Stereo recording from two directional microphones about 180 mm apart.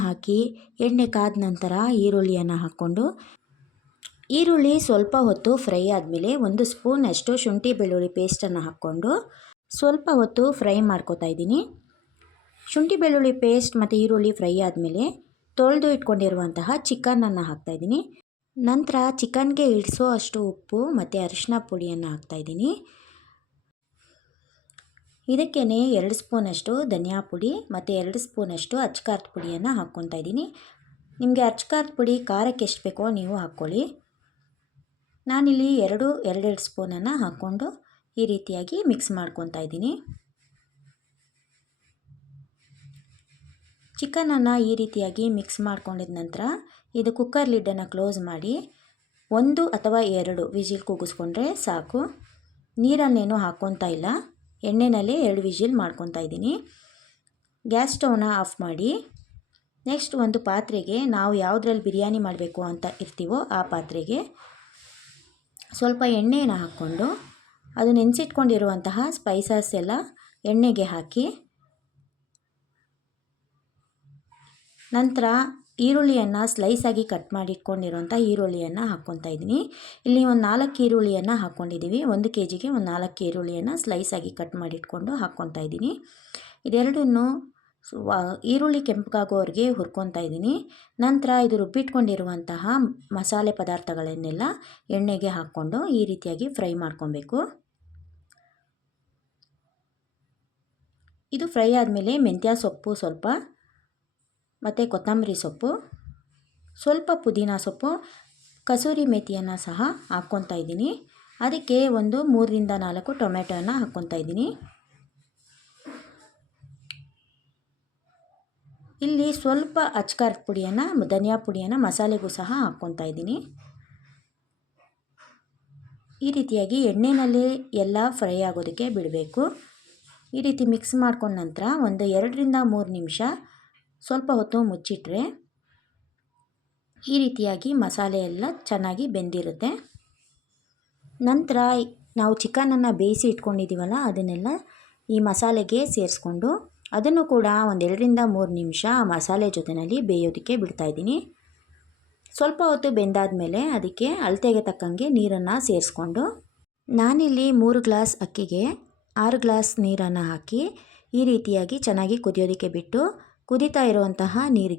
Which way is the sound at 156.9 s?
50° left (ahead or behind).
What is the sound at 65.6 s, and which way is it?
Speech, 30° left (ahead or behind).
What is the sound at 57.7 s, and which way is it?
Speech, 35° left (ahead or behind).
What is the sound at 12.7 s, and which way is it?
Speech, 40° left (ahead or behind).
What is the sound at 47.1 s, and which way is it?
Speech, 30° left (ahead or behind).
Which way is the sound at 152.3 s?
35° left (ahead or behind).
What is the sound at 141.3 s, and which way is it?
Speech, 35° left (ahead or behind).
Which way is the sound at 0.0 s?
45° left (ahead or behind).